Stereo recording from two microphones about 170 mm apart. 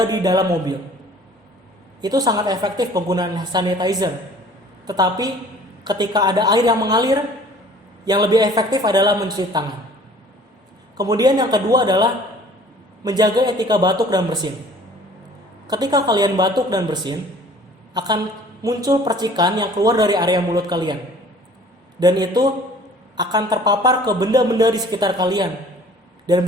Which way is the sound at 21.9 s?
25° right (ahead or behind).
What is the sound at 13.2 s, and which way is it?
Speech, 25° right (ahead or behind).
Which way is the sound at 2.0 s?
25° right (ahead or behind).